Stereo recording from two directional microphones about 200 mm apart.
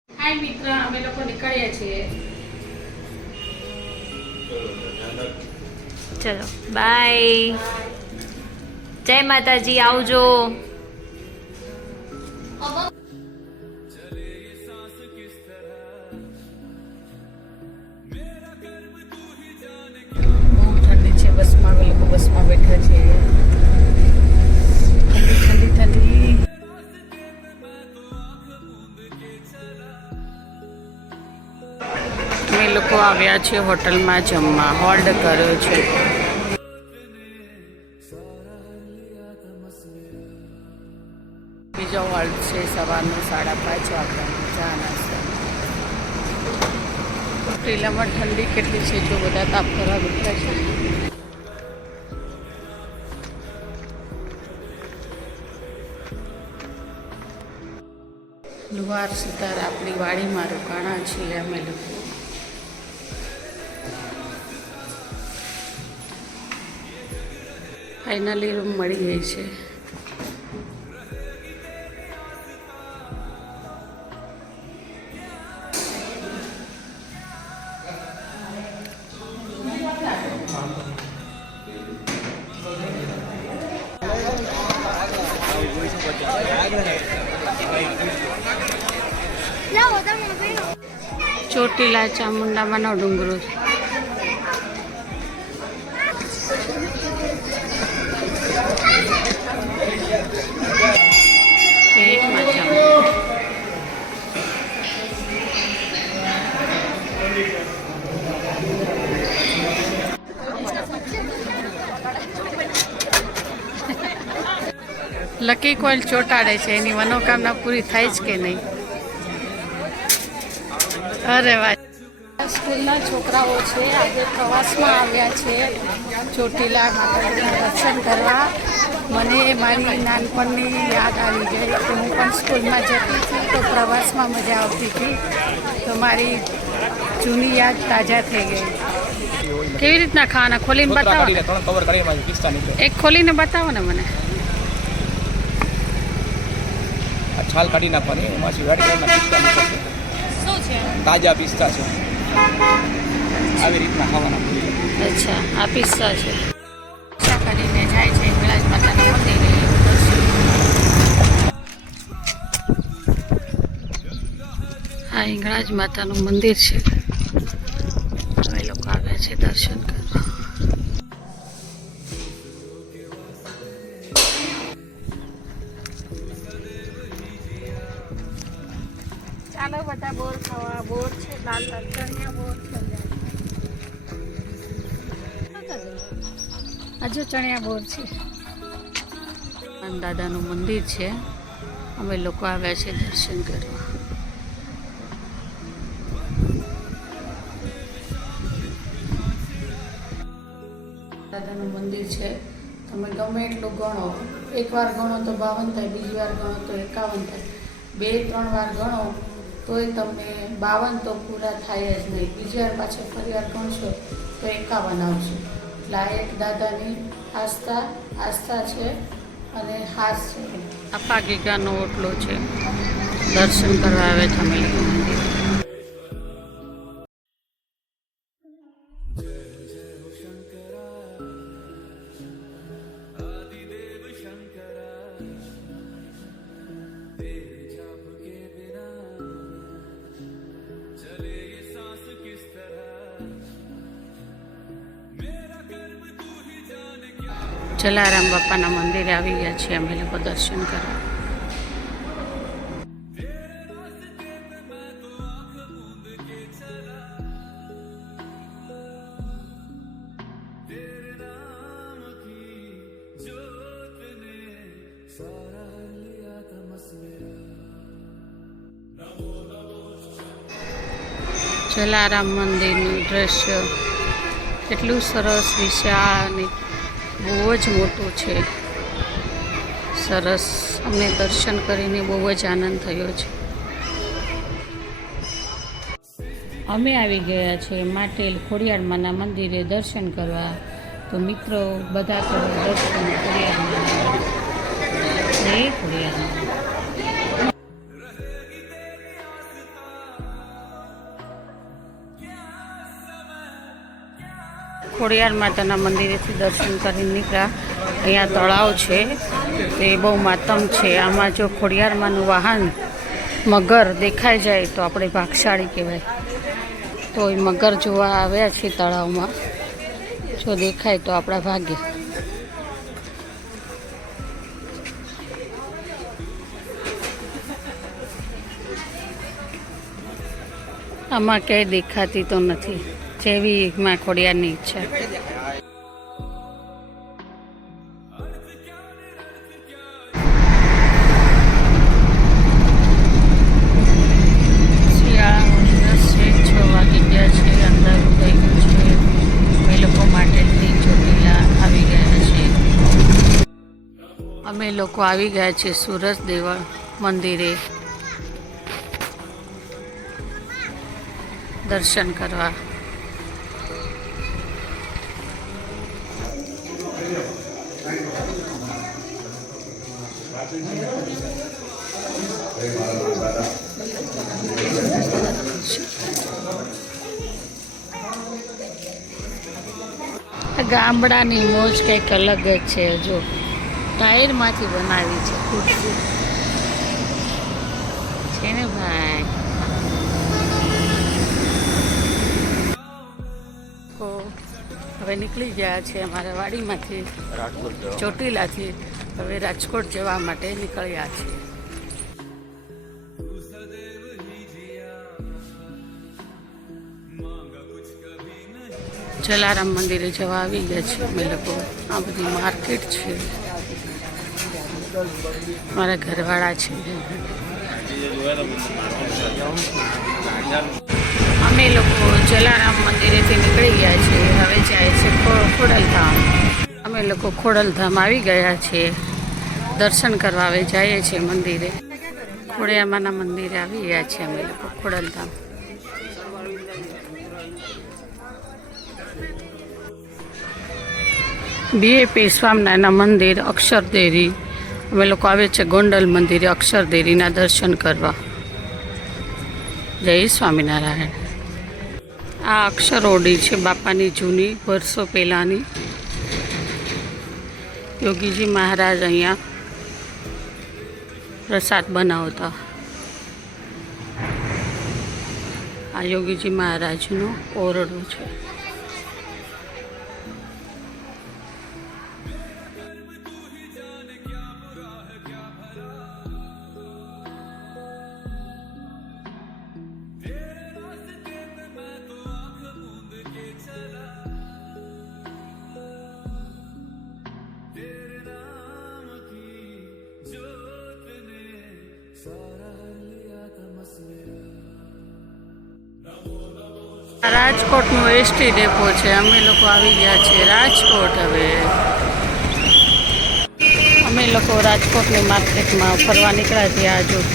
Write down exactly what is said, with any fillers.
હાય મિત્ર, અમે લોકો નીકળ્યા છીએ. ચલો બાય. જય માતાજી, આવજો. બસમાં અમે લોકો બસમાં બેઠા છીએ. ઠંડી ઠંડી અમે લોકો આવ્યા છીએ હોટલમાં જમવા. હોલ્ડ કર્યો છે. બીજો હોલ્ડ છે સવારનું સાડા પાંચ વાગ્યાનું ચા નાસ્તા. ટ્રેલરમાં ઠંડી કેટલી છે જો બધા તાપ કરવા બેઠા છે. લુહાર સુતાર આપણી વાડીમાં રોકાણા છીએ અમે લોકો. ફાઇનલી રૂમ મળી ગઈ છે. ચોટીલા ચામુંડામાંનો ડુંગરો છે. લકી કોઈલ ચોટાડે છે, એની મનોકામના પૂરી થાય જ કે નહીં? અરે વાહ. સ્કૂલના છોકરાઓ છે, આજે પ્રવાસમાં આવ્યા છે ચોટીલા માતાજીના દર્શન કરવા. મને મારી નાનપણની યાદ આવી ગઈ કે હું પણ સ્કૂલમાં જતી હતી તો પ્રવાસમાં મજા આવતી હતી, તો મારી જૂની યાદ તાજા થઈ ગઈ. કેવી રીતના ખાવાના ખોલીને બતાવો, એક ખોલીને બતાવો ને મને. છાલ કાઢી નાખવાની, એમાંથી વાડી પિસ્તા નીકળશે. શું છે? તાજા પિસ્તા છે. આવી રીતના ખાવાના. અચ્છા, આ પિસ્તા છે. પિસ્તા કરીને જાય છે વિલાસ માતાના મંદિરે. આ હિંગળાજ માતાનું મંદિર છે. એ લોકો આવ્યા છે દર્શન કરવા. ચાલો બધા બોર ખાવા. બોર છે, લાલ લાલ ચણિયા બોર છે. હજુ ચણિયા બોર છે. દાદાનું મંદિર છે. અમે લોકો આવ્યા છે દર્શન કરવા. દાદાનું મંદિર છે. તમે ગમે એટલું ગણો, એક વાર ગણો તો બાવન થાય, બીજી વાર ગણો તો એકાવન થાય, બે ત્રણ વાર ગણો તોય તમને બાવન તો પૂરા થાય જ નહીં. બીજી વાર પાછળ ફરી વાર ગણશો તો એકાવન આવશે. એટલે આ એક દાદાની આસ્થા આસ્થા છે અને હાસ છે. આ પાકીકાનો ઓટલો છે. દર્શન કરવા આવે છે અમે લોકો મંદિર. જલારામ બાપાના મંદિરે આવી ગયા છીએ અમે લોકો દર્શન કરવા. જલારામ મંદિરનું દ્રશ્ય એટલું સરસ વિશાળ અને બહુ જ મોટું છે. સરસ, અમને દર્શન કરીને બહુ જ આનંદ થયો છે. અમે આવી ગયા છે માટેલ ખોડિયારમાંના મંદિરે દર્શન કરવા. તો મિત્રો બધા તો દર્શન ખોડિયારમાં જય ખોડિયારમાં. ખોડિયાર માતાના મંદિરેથી દર્શન કરીને નીકળ્યા. અહીંયા તળાવ છે, તે બહુ માતમ છે. આમાં જો ખોડિયારમાંનું વાહન મગર દેખાઈ જાય તો આપણે ભાગશાળી કહેવાય. તો એ મગર જોવા આવ્યા છે તળાવમાં. જો દેખાય તો આપણા ભાગ્ય. આમાં ક્યાંય દેખાતી તો નથી. જેવી માં ખોડિયારની ઈચ્છા. અમે લોકો આવી ગયા છે સૂરજદેવ મંદિરે દર્શન કરવા. ગામડાની મોજ કંઈક અલગ જ છે. જો ટાયરમાંથી બનાવી છે ખુરશી છે ને ભાઈ. હવે નીકળી ગયા છે અમારા વાડીમાંથી, ચોટીલાથી. હવે રાજકોટ જવા માટે નીકળ્યા છીએ. જલારામ મંદિરે જવા આવી ગયા છે અમે લોકો. આ બધી માર્કેટ છે. મારા ઘરવાળા છે. અમે લોકો જલારામ મંદિરેથી નીકળી ગયા છીએ. હવે જાય છે ખોડલધામ. અમે લોકો ખોડલધામ આવી ગયા છીએ દર્શન કરવા. હવે જઈએ છીએ મંદિરે, ખોડિયારમાંના મંદિરે આવી ગયા છીએ અમે લોકો ખોડલધામ. બીએપી સ્વામિનારાયણ મંદિર, અક્ષરદેરી. અમે લોકો આવે છે ગોંડલ મંદિરે અક્ષરદેરીના દર્શન કરવા. જય સ્વામિનારાયણ. આ અક્ષરઓડી છે બાપાની જૂની, વર્ષો પહેલાંની. યોગીજી મહારાજ અહીંયા પ્રસાદ બનાવતા. આ યોગીજી મહારાજનો ઓરડો છે. રાજકોટનું એસટી ડેપો છે. અમે લોકો આવી ગયા છીએ રાજકોટ. હવે અમે લોકો રાજકોટની માર્કેટમાં ફરવા નીકળ્યા છીએ. આ જો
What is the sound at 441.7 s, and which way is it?
Speech, 5° left (ahead or behind).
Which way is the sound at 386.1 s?
55° right (ahead or behind).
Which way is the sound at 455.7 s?
60° left (ahead or behind).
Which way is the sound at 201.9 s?
20° right (ahead or behind).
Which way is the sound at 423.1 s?
10° right (ahead or behind).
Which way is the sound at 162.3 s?
15° right (ahead or behind).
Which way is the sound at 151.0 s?
25° left (ahead or behind).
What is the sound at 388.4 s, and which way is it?
Speech, 10° right (ahead or behind).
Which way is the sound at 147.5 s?
30° left (ahead or behind).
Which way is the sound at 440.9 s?
30° left (ahead or behind).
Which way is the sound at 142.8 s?
5° left (ahead or behind).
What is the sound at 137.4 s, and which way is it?
Speech, 10° right (ahead or behind).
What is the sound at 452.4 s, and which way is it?
Speech, centre (ahead or behind).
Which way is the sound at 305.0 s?
10° left (ahead or behind).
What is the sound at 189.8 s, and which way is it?
Speech, centre (ahead or behind).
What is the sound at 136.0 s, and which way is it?
Speech, 15° right (ahead or behind).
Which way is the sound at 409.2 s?
Centre (ahead or behind).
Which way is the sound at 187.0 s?
20° left (ahead or behind).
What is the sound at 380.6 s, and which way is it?
Speech, 15° left (ahead or behind).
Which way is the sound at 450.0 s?
Centre (ahead or behind).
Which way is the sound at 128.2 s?
15° right (ahead or behind).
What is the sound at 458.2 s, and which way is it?
Speech, 5° left (ahead or behind).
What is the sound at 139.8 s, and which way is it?
Speech, 5° left (ahead or behind).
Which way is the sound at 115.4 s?
Centre (ahead or behind).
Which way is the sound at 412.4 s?
Centre (ahead or behind).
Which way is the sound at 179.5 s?
Centre (ahead or behind).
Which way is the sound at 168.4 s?
Centre (ahead or behind).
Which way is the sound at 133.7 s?
15° right (ahead or behind).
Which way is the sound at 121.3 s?
5° left (ahead or behind).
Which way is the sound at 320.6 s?
20° left (ahead or behind).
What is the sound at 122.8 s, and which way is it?
Speech, 20° right (ahead or behind).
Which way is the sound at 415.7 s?
Centre (ahead or behind).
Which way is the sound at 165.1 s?
Centre (ahead or behind).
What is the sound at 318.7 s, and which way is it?
Speech, 20° left (ahead or behind).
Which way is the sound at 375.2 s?
5° left (ahead or behind).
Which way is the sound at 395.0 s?
10° right (ahead or behind).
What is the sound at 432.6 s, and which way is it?
Speech, 5° right (ahead or behind).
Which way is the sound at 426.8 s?
15° left (ahead or behind).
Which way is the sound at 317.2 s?
20° left (ahead or behind).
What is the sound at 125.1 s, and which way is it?
Speech, 20° right (ahead or behind).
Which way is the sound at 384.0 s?
20° left (ahead or behind).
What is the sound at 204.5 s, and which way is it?
Speech, 20° right (ahead or behind).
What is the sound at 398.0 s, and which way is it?
Speech, 10° right (ahead or behind).